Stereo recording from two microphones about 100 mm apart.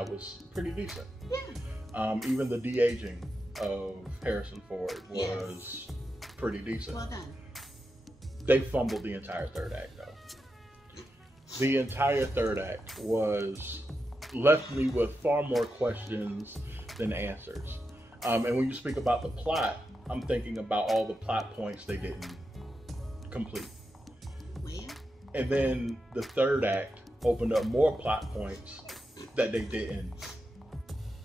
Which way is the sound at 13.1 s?
25° right (ahead or behind).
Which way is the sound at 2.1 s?
Centre (ahead or behind).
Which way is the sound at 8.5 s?
20° right (ahead or behind).